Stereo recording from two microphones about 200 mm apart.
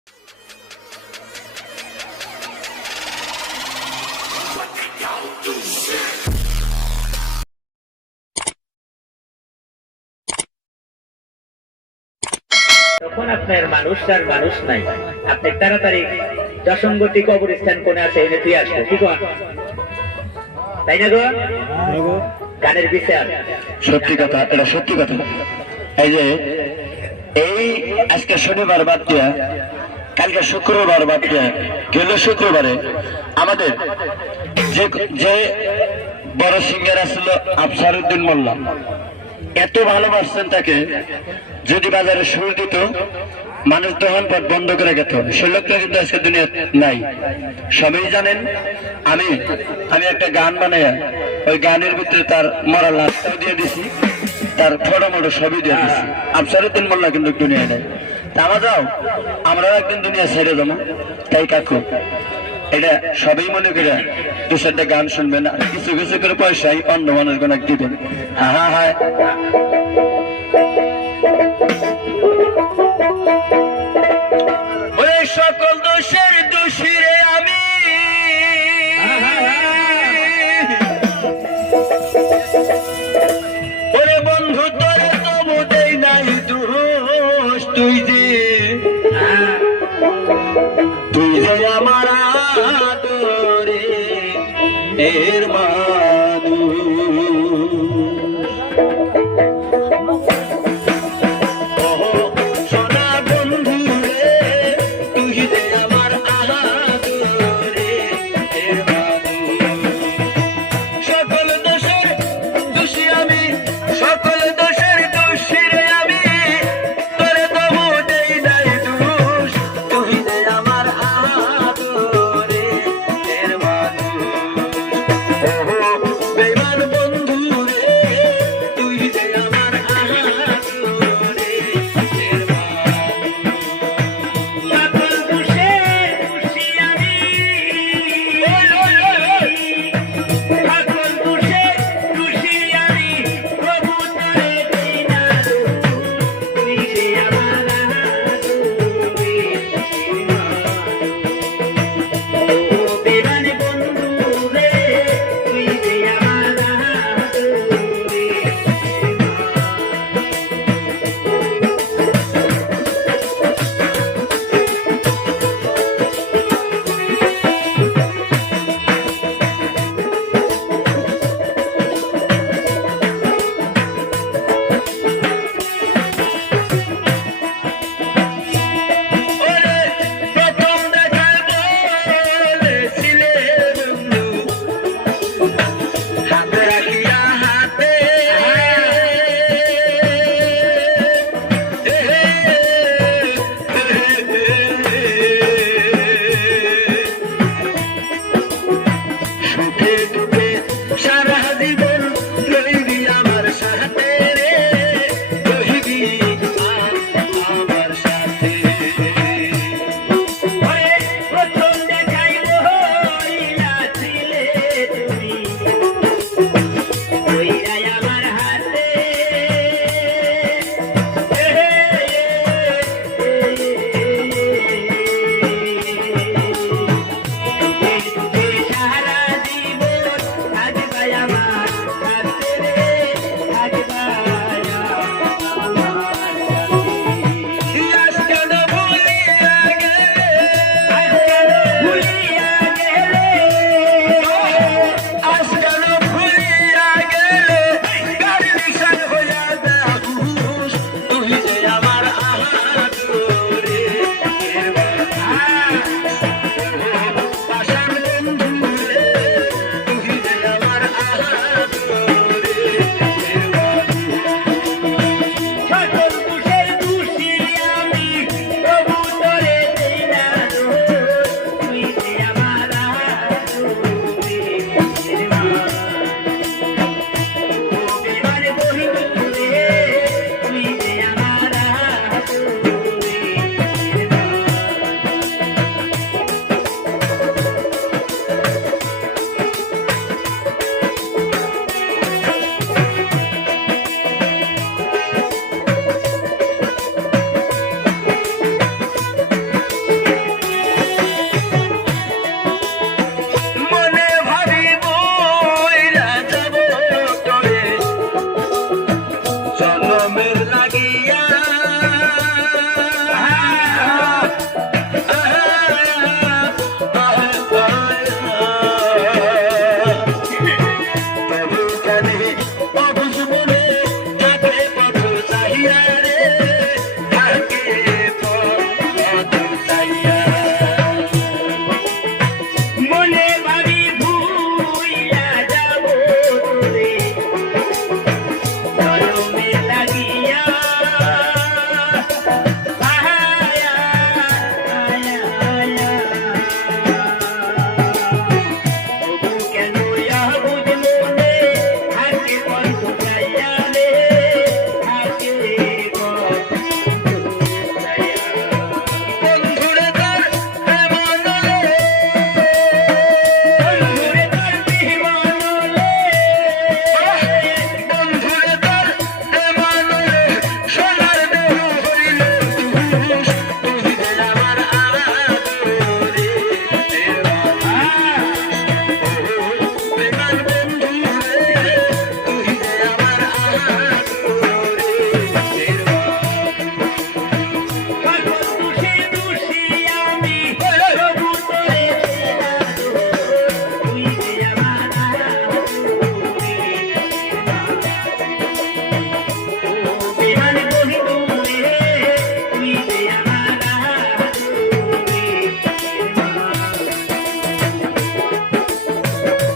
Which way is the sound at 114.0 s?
15° left (ahead or behind).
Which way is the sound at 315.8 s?
35° right (ahead or behind).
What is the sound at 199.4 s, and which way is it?
Music, 45° left (ahead or behind).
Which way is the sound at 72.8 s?
35° left (ahead or behind).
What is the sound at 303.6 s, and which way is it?
Music, 15° left (ahead or behind).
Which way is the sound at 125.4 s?
10° left (ahead or behind).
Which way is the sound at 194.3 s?
45° left (ahead or behind).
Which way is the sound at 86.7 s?
35° left (ahead or behind).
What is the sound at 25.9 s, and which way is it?
Music, 40° left (ahead or behind).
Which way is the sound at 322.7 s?
25° left (ahead or behind).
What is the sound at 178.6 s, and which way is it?
Music, 35° left (ahead or behind).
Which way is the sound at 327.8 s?
45° left (ahead or behind).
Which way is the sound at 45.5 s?
45° left (ahead or behind).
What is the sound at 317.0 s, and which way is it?
Music, 20° right (ahead or behind).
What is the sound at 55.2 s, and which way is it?
A man's voice, 45° left (ahead or behind).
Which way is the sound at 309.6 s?
30° right (ahead or behind).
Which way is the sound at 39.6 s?
40° left (ahead or behind).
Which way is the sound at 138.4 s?
40° left (ahead or behind).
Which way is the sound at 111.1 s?
35° left (ahead or behind).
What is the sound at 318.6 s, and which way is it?
Music, 5° right (ahead or behind).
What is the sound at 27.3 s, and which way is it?
A man's voice, 40° left (ahead or behind).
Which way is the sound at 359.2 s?
50° left (ahead or behind).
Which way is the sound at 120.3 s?
20° right (ahead or behind).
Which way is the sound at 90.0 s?
35° left (ahead or behind).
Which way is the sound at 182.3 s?
45° left (ahead or behind).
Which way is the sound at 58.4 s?
45° left (ahead or behind).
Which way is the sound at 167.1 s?
40° left (ahead or behind).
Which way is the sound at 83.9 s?
35° left (ahead or behind).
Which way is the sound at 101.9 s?
40° left (ahead or behind).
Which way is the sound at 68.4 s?
35° left (ahead or behind).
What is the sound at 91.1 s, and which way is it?
Music, 35° left (ahead or behind).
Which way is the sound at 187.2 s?
50° left (ahead or behind).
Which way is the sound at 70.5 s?
40° left (ahead or behind).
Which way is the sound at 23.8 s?
45° left (ahead or behind).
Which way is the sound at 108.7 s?
40° left (ahead or behind).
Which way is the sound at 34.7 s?
35° left (ahead or behind).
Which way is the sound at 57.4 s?
35° left (ahead or behind).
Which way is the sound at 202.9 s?
45° left (ahead or behind).